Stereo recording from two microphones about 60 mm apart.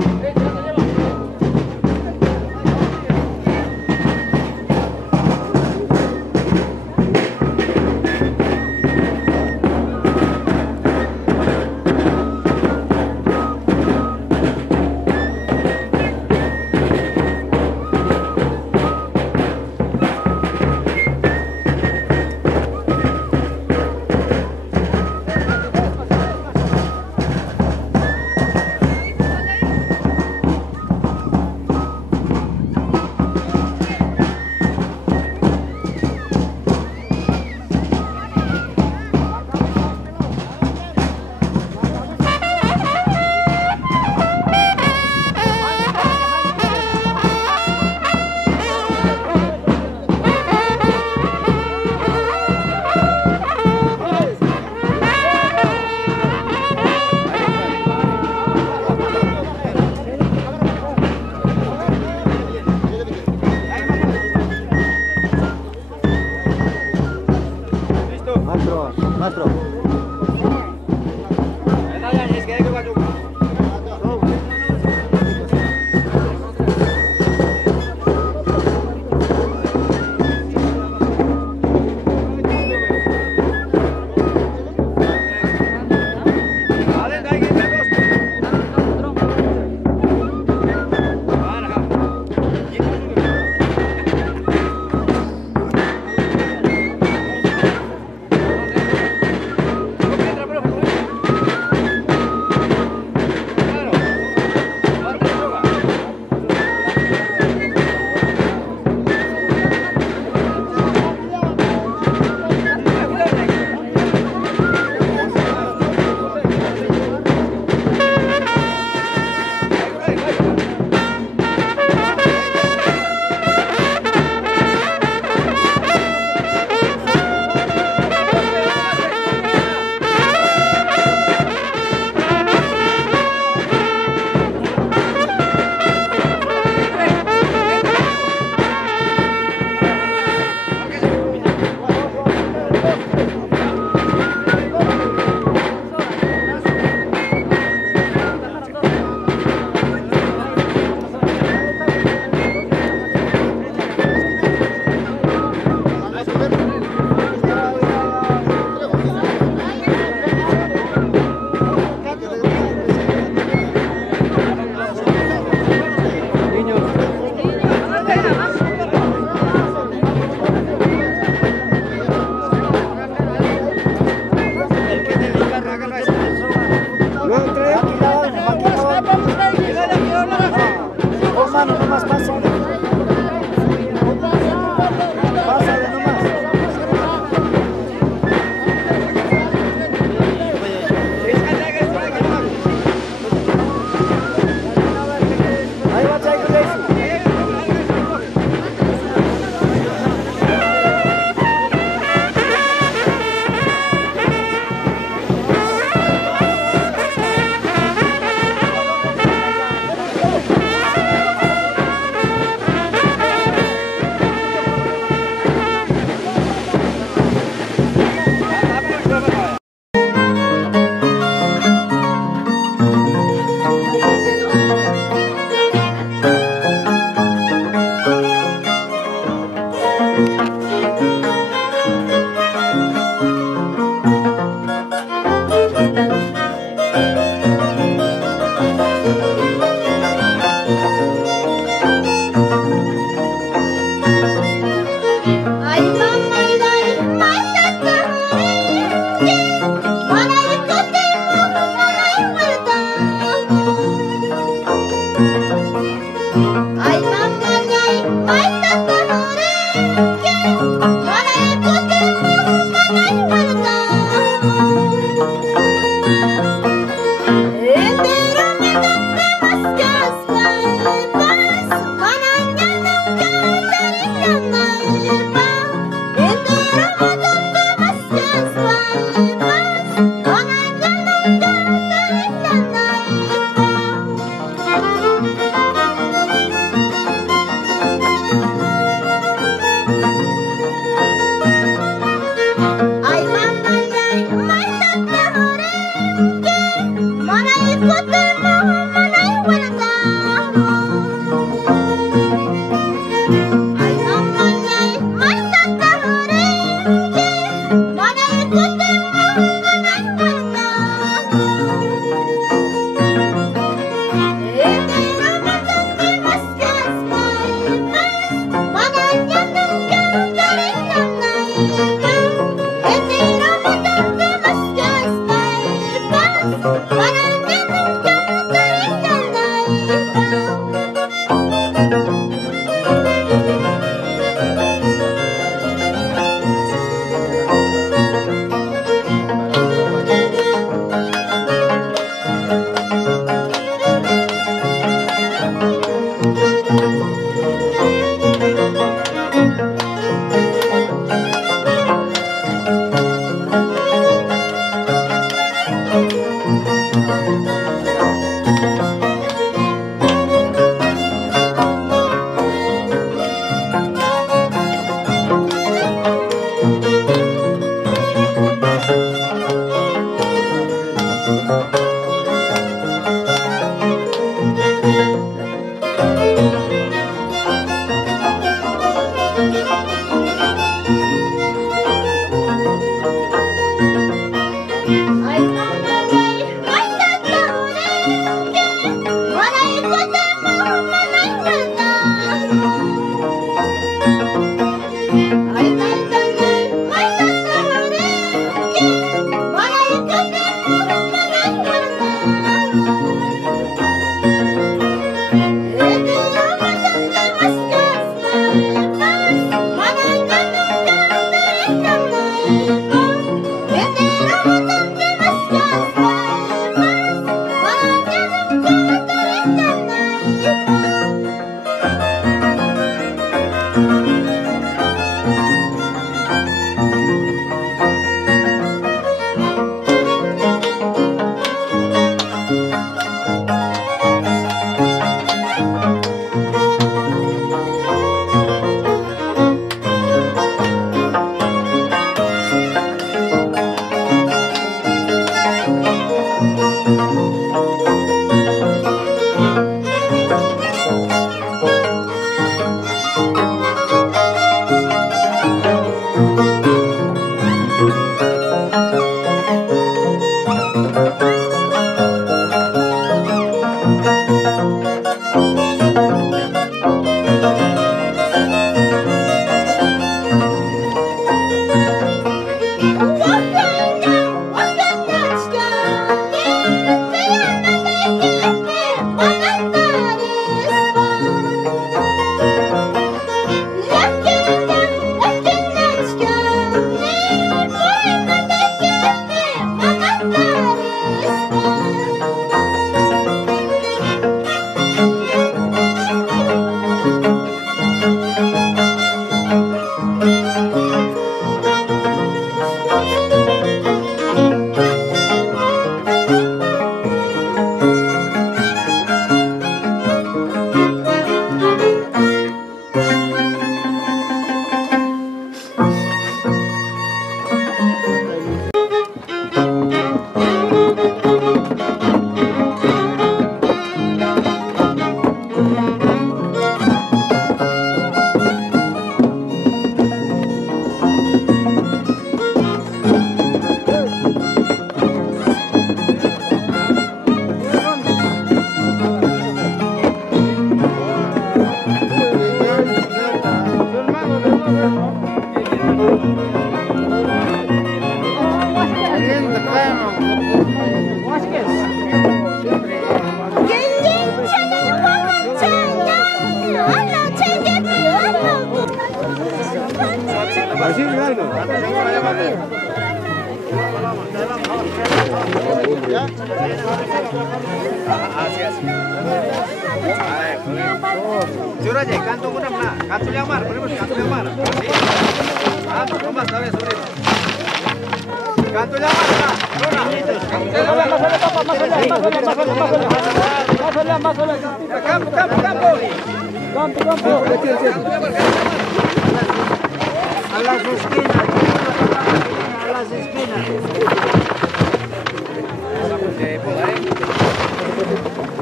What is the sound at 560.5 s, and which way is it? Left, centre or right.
Music, right.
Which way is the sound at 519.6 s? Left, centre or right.
Centre.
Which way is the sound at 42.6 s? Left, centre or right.
Right.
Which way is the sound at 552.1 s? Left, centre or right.
Left.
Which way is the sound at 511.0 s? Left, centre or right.
Left.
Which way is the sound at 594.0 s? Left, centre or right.
Centre.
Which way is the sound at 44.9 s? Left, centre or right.
Right.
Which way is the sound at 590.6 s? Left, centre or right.
Centre.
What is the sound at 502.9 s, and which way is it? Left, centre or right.
Music, centre.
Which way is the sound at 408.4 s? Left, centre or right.
Centre.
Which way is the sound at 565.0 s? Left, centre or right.
Centre.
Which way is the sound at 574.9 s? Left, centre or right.
Centre.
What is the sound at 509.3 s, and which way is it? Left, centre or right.
Violin, left.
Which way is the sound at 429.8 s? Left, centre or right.
Centre.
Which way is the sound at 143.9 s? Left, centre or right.
Centre.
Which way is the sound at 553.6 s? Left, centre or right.
Left.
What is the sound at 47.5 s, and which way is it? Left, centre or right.
Music, right.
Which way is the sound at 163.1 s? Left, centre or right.
Centre.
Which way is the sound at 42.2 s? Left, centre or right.
Right.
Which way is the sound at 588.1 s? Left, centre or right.
Centre.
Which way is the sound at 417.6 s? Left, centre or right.
Centre.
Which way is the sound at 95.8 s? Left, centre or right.
Centre.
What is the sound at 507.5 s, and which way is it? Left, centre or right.
Music, left.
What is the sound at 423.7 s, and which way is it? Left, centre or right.
Violin, centre.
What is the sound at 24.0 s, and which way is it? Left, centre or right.
Music, right.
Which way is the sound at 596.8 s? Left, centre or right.
Centre.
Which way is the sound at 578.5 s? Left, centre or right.
Centre.